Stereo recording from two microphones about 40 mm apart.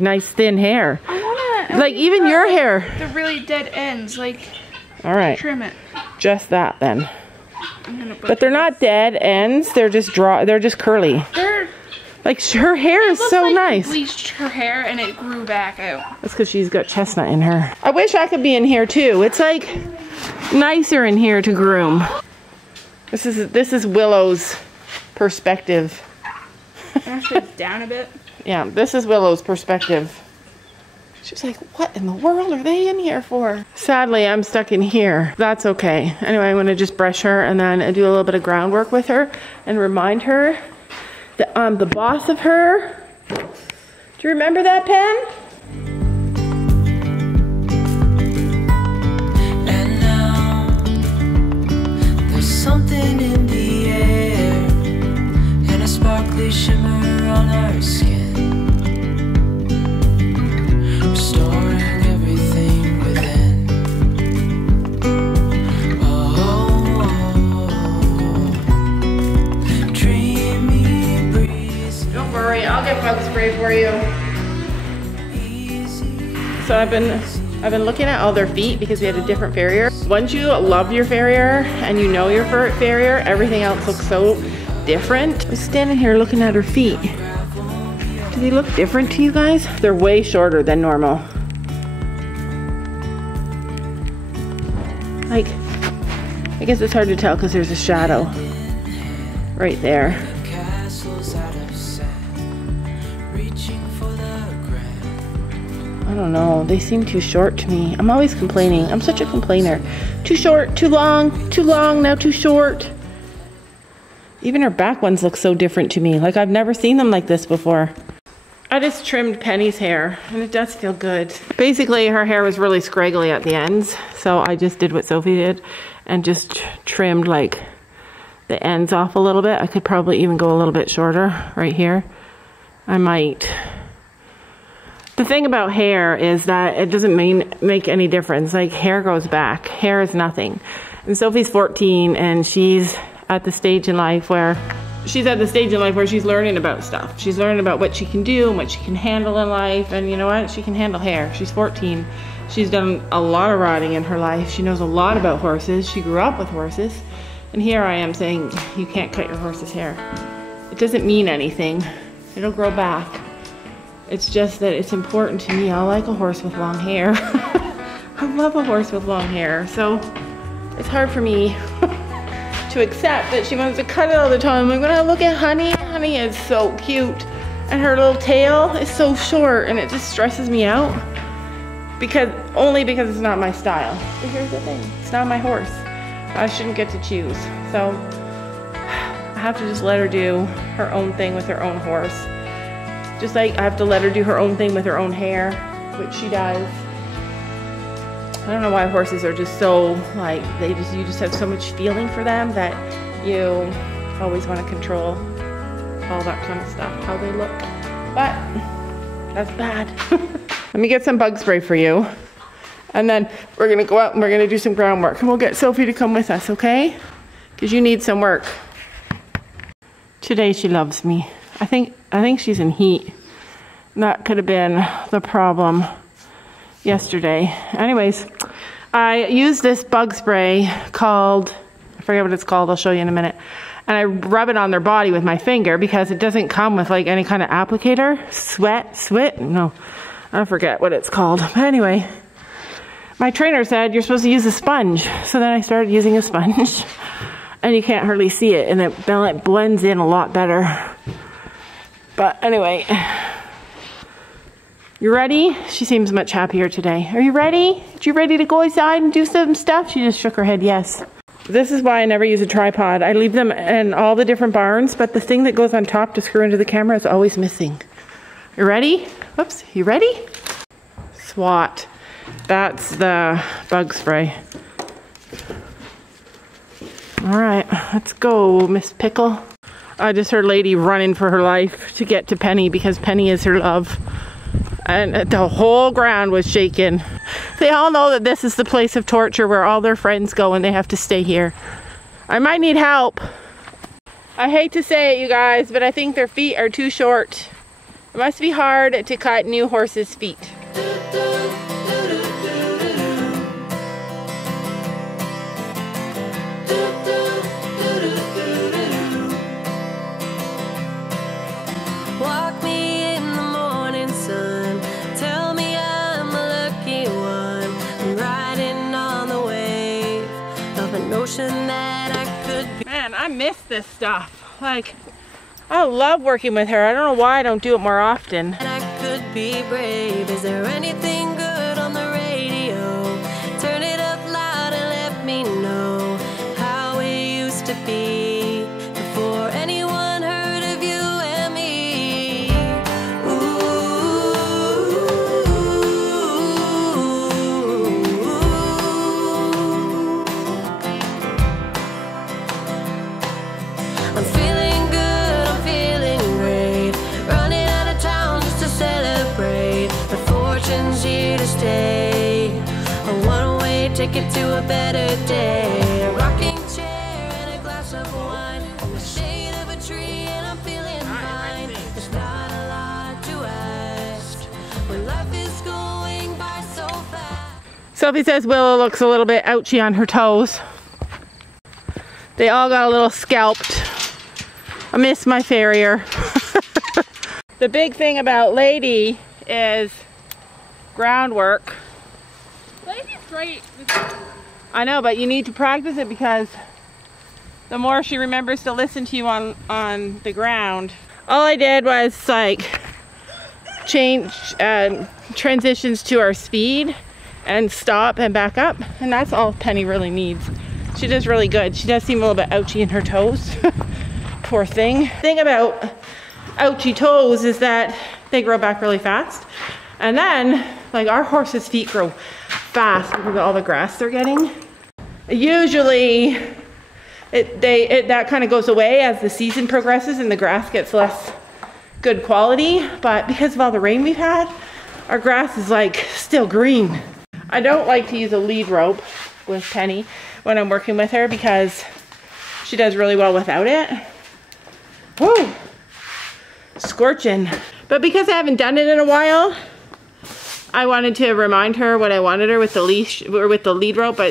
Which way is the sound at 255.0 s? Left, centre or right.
Right.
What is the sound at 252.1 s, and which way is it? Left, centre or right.
Speech, right.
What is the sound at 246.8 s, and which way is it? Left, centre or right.
Speech, right.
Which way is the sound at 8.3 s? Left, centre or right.
Right.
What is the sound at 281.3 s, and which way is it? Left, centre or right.
Speech, right.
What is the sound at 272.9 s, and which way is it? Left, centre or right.
Speech, right.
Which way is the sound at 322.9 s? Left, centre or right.
Centre.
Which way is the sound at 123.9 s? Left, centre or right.
Right.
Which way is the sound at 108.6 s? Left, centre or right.
Centre.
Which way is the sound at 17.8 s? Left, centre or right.
Centre.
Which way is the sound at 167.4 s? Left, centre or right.
Centre.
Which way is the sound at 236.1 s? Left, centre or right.
Right.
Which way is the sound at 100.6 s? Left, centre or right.
Centre.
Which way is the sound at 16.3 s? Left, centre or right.
Right.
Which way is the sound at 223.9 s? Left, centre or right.
Right.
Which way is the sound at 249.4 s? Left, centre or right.
Right.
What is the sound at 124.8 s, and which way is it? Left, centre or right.
Speech, right.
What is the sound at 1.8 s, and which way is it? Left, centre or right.
Speech, right.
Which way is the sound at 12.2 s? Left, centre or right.
Right.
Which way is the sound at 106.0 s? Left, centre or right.
Right.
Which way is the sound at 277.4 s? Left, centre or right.
Right.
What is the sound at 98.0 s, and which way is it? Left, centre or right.
A woman's voice, centre.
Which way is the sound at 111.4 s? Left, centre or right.
Right.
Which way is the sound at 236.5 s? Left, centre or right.
Centre.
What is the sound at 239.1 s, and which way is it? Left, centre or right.
Speech, right.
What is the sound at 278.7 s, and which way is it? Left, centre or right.
Speech, right.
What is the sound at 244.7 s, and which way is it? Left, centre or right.
A woman's voice, right.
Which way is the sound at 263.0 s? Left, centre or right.
Right.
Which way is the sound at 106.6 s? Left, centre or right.
Right.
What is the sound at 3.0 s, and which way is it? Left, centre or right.
Speech, centre.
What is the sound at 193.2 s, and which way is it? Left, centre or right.
Speech, centre.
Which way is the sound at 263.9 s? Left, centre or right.
Right.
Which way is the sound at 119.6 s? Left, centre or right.
Centre.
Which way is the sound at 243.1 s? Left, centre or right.
Right.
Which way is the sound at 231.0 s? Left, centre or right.
Right.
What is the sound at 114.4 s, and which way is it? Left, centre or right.
A woman's voice, centre.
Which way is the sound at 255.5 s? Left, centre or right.
Centre.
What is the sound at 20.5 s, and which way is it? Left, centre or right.
Speech, right.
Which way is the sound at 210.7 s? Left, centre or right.
Centre.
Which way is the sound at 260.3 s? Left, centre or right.
Right.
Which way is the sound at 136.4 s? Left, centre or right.
Right.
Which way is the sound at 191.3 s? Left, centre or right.
Centre.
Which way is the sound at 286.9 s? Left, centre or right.
Centre.